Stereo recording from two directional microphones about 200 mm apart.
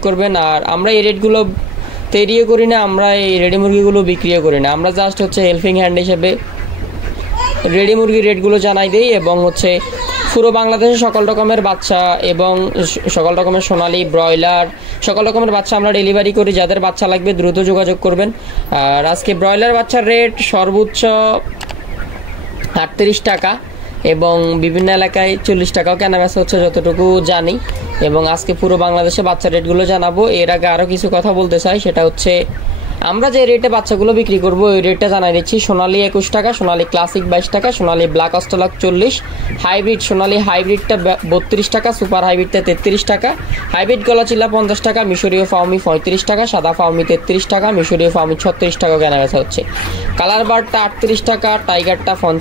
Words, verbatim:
করবেন। আর আমরা এই রেটগুলো তৈরিও করি না, আমরা এই রেডি মুরগিগুলো বিক্রিও করি না, আমরা জাস্ট হচ্ছে হেল্পিং হ্যান্ড হিসেবে রেডি মুরগির রেটগুলো জানাই দিই এবং হচ্ছে পুরো বাংলাদেশে সকল রকমের বাচ্চা এবং সকল রকমের সোনালি ব্রয়লার সকল রকমের বাচ্চা আমরা ডেলিভারি করি। যাদের বাচ্চা লাগবে দ্রুত যোগাযোগ করবেন। আর আজকে ব্রয়লার বাচ্চার রেট সর্বোচ্চ আটত্রিশ টাকা এবং বিভিন্ন এলাকায় চল্লিশ টাকাও কেনা বেচা হচ্ছে যতটুকু জানি। এবং আজকে পুরো বাংলাদেশে বাচ্চার রেটগুলো জানাবো। এর আগে আরও কিছু কথা বলতে চাই, সেটা হচ্ছে আমরা যে রেটে বাচ্চাগুলো বিক্রি করবো ওই রেটটা জানাই দিচ্ছি। সোনালি একুশ টাকা, সোনালি ক্লাসিক বাইশ টাকা, সোনালি ব্ল্যাক অস্ট্রেলক চল্লিশ, হাইব্রিড সোনালি হাইব্রিডটা বত্রিশ টাকা, সুপার হাইব্রিডটা তেত্রিশ টাকা, হাইব্রিড গলাচিল্লা পঞ্চাশ টাকা, মিশরীয় ফাউমি পঁয়ত্রিশ টাকা, সাদা ফাউমি তেত্রিশ টাকা, মিশরীয় ফাউমি ছত্রিশ টাকা কেনা বেচা হচ্ছে। কালার বারটা আটত্রিশ টাকা, টাইগারটা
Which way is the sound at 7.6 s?
30° right (ahead or behind).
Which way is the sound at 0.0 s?
25° right (ahead or behind).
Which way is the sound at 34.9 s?
25° right (ahead or behind).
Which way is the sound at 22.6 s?
30° right (ahead or behind).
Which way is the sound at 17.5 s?
25° right (ahead or behind).